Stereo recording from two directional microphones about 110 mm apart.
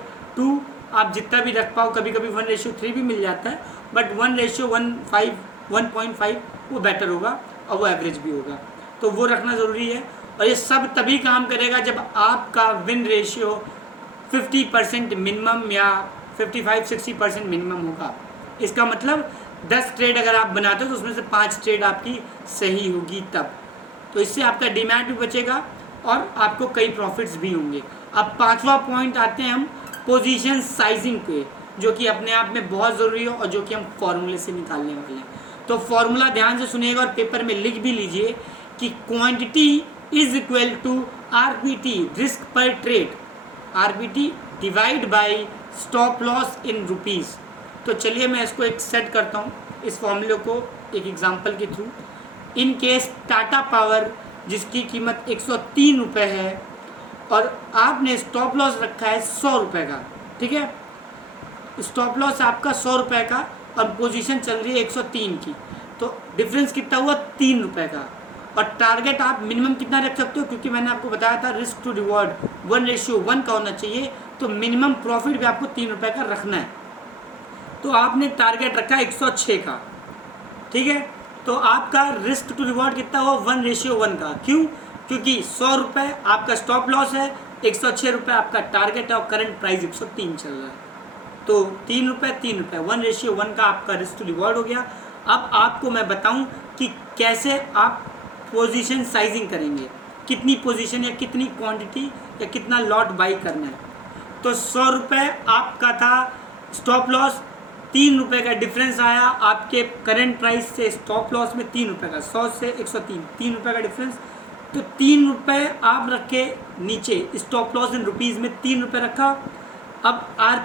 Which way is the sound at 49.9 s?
55° left (ahead or behind).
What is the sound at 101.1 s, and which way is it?
Speech, 60° left (ahead or behind).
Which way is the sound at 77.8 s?
50° left (ahead or behind).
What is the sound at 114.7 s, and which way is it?
Speech, 50° left (ahead or behind).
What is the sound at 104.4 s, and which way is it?
Speech, 60° left (ahead or behind).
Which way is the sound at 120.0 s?
55° left (ahead or behind).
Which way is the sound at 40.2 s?
55° left (ahead or behind).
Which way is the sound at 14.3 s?
55° left (ahead or behind).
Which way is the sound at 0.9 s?
60° left (ahead or behind).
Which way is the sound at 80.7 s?
50° left (ahead or behind).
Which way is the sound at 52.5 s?
50° left (ahead or behind).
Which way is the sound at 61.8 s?
55° left (ahead or behind).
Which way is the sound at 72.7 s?
50° left (ahead or behind).